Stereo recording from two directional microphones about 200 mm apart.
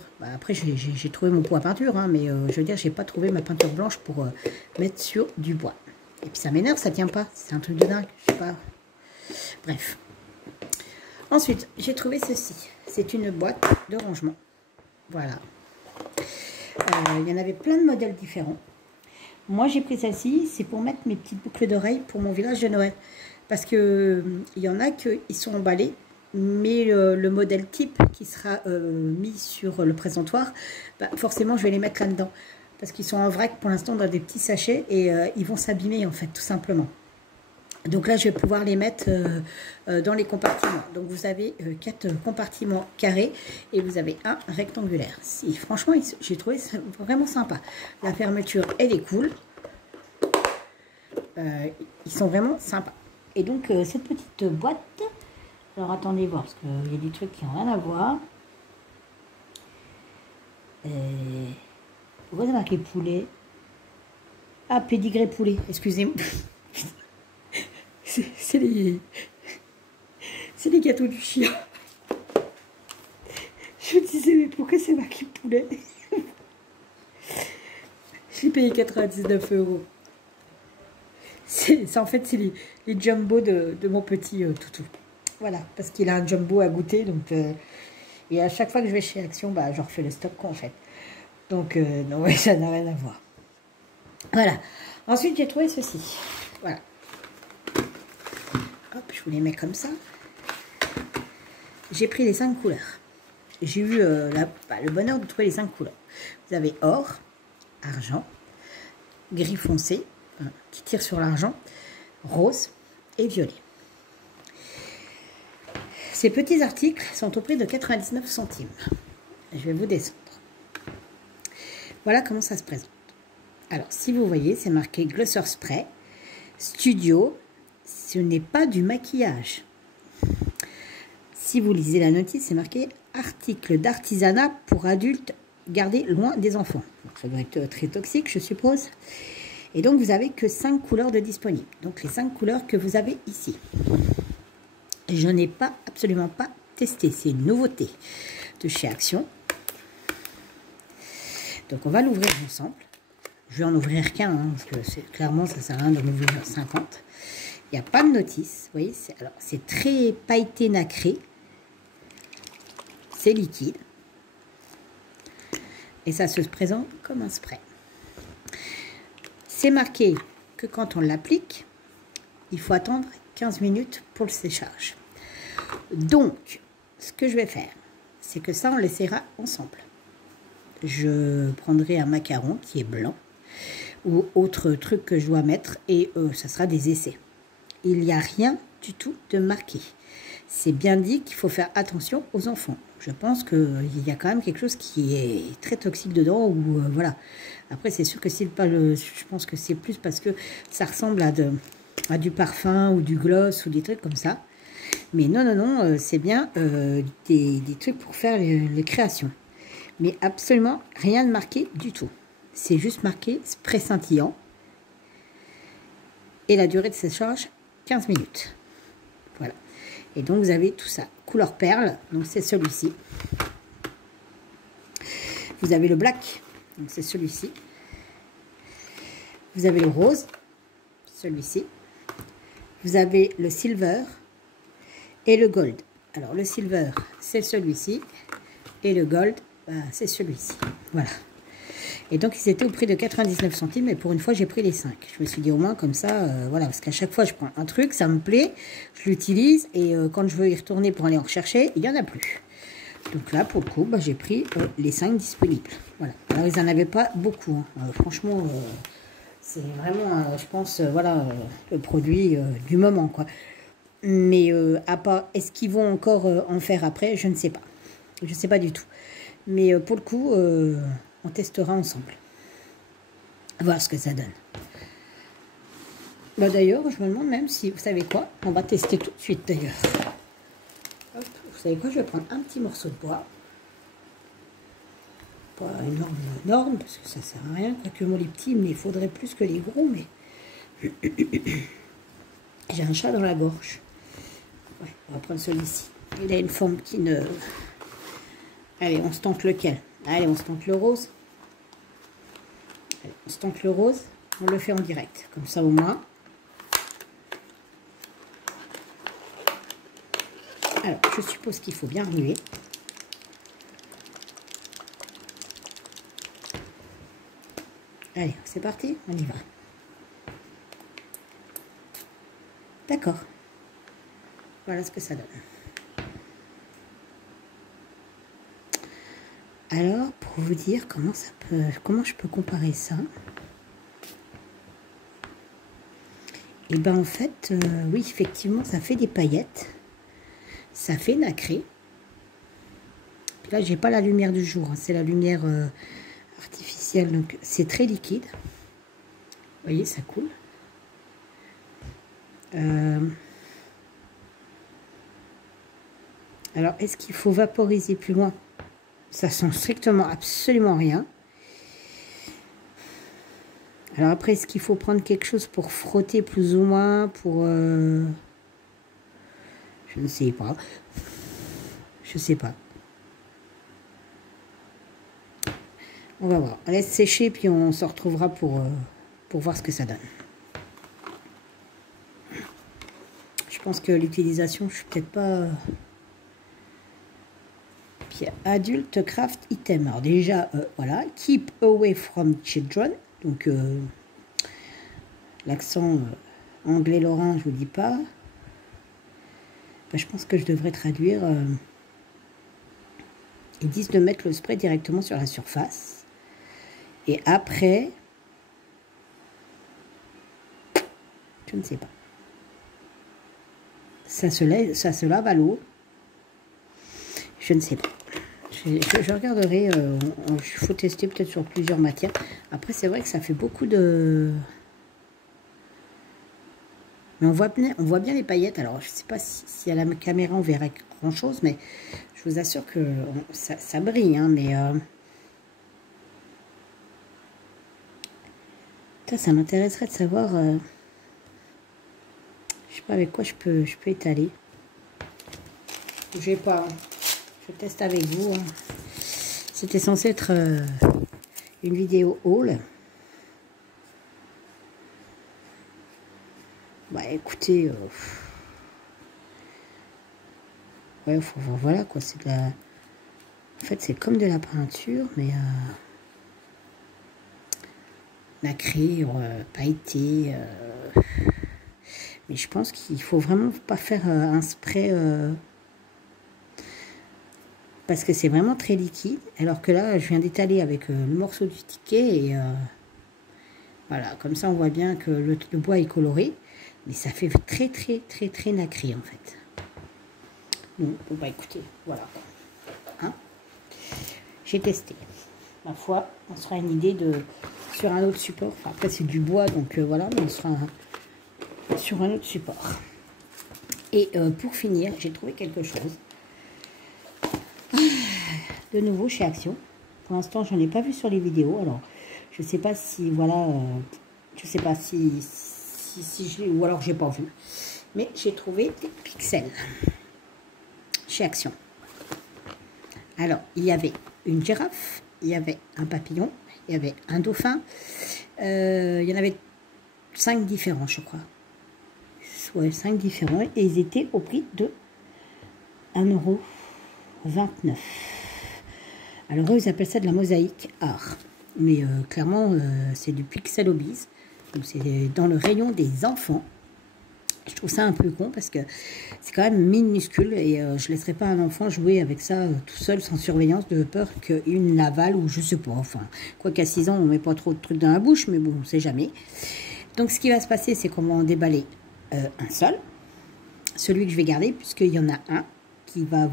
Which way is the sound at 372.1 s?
55° left (ahead or behind).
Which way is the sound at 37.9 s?
55° left (ahead or behind).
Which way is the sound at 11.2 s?
55° left (ahead or behind).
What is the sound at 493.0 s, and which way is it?
Speech, 50° left (ahead or behind).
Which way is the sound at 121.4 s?
50° left (ahead or behind).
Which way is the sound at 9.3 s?
50° left (ahead or behind).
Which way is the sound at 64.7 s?
30° left (ahead or behind).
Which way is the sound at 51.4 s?
55° left (ahead or behind).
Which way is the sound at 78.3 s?
45° left (ahead or behind).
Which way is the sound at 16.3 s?
50° left (ahead or behind).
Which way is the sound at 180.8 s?
50° left (ahead or behind).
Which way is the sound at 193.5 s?
65° left (ahead or behind).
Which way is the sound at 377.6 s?
50° left (ahead or behind).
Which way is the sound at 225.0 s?
50° left (ahead or behind).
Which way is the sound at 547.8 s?
50° left (ahead or behind).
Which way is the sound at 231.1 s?
50° left (ahead or behind).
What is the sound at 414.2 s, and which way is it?
Speech, 50° left (ahead or behind).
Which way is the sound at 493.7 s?
50° left (ahead or behind).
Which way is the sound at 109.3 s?
55° left (ahead or behind).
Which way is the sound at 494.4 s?
45° left (ahead or behind).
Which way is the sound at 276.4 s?
50° left (ahead or behind).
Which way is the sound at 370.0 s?
50° left (ahead or behind).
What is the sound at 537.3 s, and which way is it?
Speech, 40° left (ahead or behind).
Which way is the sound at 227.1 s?
55° left (ahead or behind).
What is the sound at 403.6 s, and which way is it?
Speech, 45° left (ahead or behind).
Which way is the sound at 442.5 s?
50° left (ahead or behind).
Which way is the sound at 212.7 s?
55° left (ahead or behind).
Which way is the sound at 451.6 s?
50° left (ahead or behind).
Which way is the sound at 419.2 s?
50° left (ahead or behind).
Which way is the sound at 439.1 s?
50° left (ahead or behind).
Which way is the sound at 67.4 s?
35° left (ahead or behind).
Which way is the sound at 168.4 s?
55° left (ahead or behind).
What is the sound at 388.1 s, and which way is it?
Speech, 55° left (ahead or behind).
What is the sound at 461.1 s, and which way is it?
Speech, 50° left (ahead or behind).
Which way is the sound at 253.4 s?
50° left (ahead or behind).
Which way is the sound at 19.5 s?
35° left (ahead or behind).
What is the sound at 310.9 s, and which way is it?
Speech, 50° left (ahead or behind).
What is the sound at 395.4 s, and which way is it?
Speech, 50° left (ahead or behind).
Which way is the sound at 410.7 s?
45° left (ahead or behind).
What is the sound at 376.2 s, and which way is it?
Speech, 50° left (ahead or behind).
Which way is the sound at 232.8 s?
55° left (ahead or behind).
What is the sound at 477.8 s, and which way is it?
Speech, 55° left (ahead or behind).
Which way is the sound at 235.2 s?
50° left (ahead or behind).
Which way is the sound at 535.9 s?
40° left (ahead or behind).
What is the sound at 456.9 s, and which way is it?
Speech, 50° left (ahead or behind).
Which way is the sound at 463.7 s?
50° left (ahead or behind).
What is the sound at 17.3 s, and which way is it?
Speech, 50° left (ahead or behind).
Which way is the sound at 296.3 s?
55° left (ahead or behind).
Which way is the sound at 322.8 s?
50° left (ahead or behind).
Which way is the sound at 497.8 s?
45° left (ahead or behind).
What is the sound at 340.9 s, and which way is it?
Speech, 50° left (ahead or behind).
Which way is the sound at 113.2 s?
55° left (ahead or behind).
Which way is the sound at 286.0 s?
55° left (ahead or behind).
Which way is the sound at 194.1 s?
55° left (ahead or behind).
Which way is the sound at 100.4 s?
5° left (ahead or behind).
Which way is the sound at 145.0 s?
55° left (ahead or behind).